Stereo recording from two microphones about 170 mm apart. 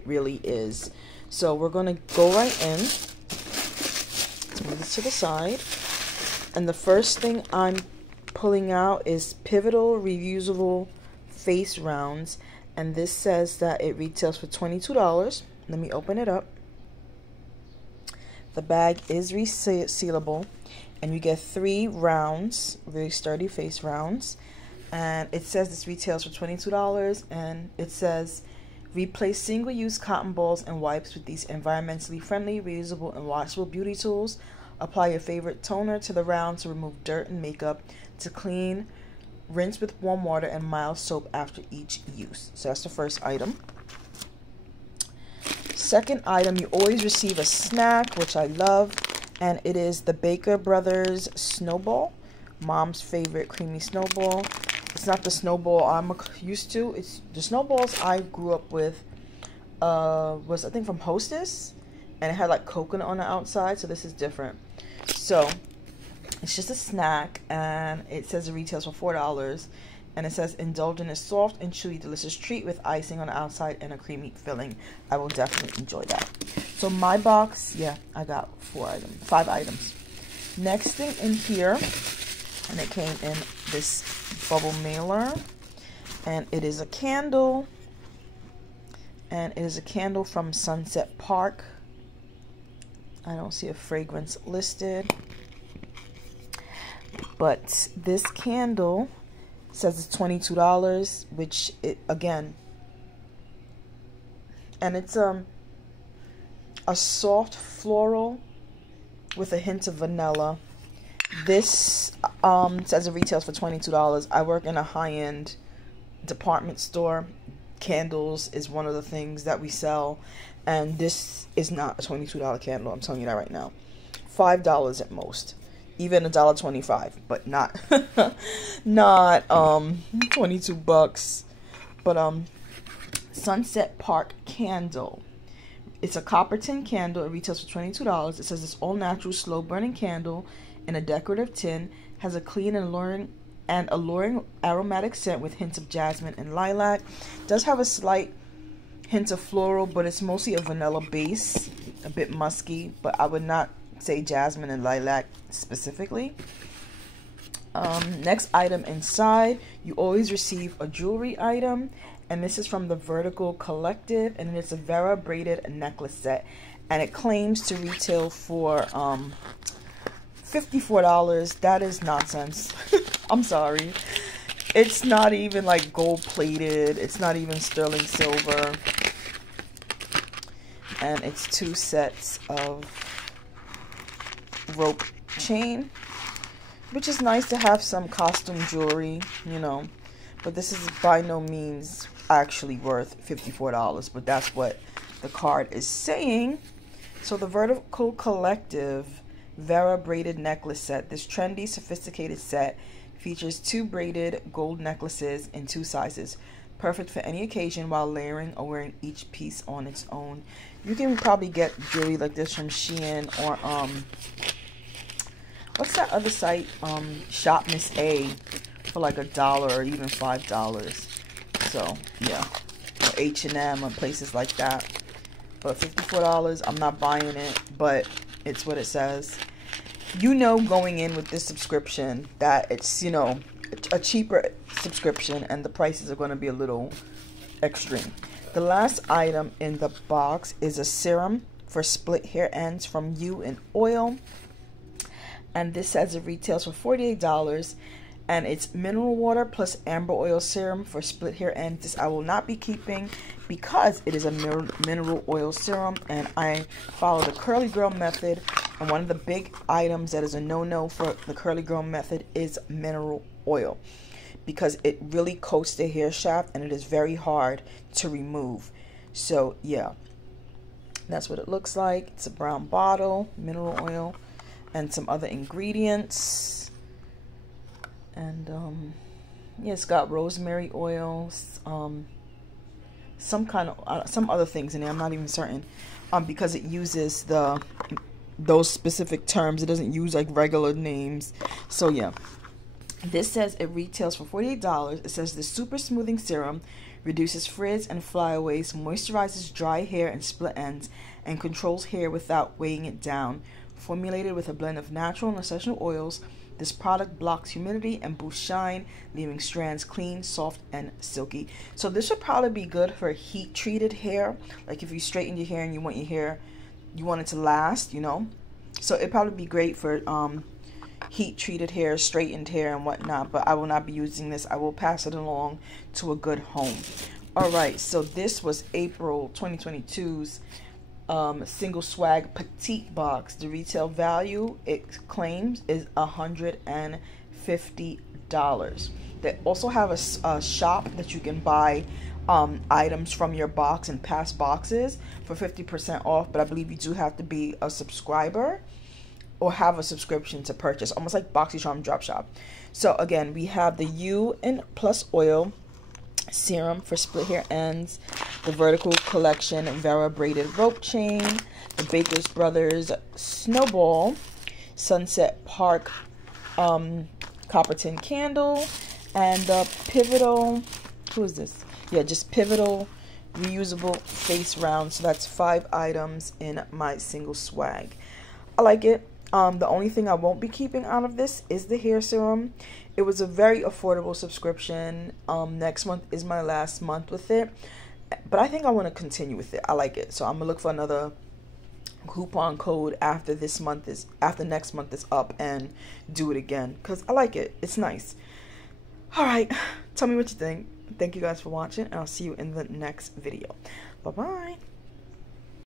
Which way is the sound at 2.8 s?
25° right (ahead or behind).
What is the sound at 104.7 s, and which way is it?
Speech, 5° right (ahead or behind).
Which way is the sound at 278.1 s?
10° right (ahead or behind).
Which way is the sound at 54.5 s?
10° left (ahead or behind).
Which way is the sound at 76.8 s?
10° right (ahead or behind).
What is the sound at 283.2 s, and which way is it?
Speech, 5° right (ahead or behind).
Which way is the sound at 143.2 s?
5° right (ahead or behind).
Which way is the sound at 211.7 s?
15° left (ahead or behind).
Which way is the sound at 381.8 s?
5° left (ahead or behind).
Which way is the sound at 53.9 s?
15° left (ahead or behind).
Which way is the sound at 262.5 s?
Centre (ahead or behind).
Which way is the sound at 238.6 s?
5° right (ahead or behind).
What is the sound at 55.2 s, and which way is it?
Speech, centre (ahead or behind).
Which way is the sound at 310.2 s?
Centre (ahead or behind).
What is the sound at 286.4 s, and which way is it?
Speech, centre (ahead or behind).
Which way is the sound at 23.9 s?
5° left (ahead or behind).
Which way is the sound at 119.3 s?
Centre (ahead or behind).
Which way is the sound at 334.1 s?
5° right (ahead or behind).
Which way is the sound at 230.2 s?
Centre (ahead or behind).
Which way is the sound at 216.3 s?
5° right (ahead or behind).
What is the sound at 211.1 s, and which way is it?
Speech, 20° left (ahead or behind).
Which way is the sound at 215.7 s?
20° right (ahead or behind).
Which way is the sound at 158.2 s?
10° right (ahead or behind).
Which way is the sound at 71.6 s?
Centre (ahead or behind).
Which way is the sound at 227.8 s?
Centre (ahead or behind).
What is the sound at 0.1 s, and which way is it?
A woman's voice, 10° left (ahead or behind).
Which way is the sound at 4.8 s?
Centre (ahead or behind).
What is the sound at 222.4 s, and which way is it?
Crumpling, 25° right (ahead or behind).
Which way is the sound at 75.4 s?
10° left (ahead or behind).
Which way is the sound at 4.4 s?
5° left (ahead or behind).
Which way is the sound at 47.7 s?
Centre (ahead or behind).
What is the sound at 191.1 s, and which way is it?
Speech, centre (ahead or behind).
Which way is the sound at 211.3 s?
Centre (ahead or behind).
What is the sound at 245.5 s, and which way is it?
Speech, 5° right (ahead or behind).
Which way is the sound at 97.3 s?
5° right (ahead or behind).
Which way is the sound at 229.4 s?
40° right (ahead or behind).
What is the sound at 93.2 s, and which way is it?
Speech, centre (ahead or behind).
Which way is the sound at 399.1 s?
Centre (ahead or behind).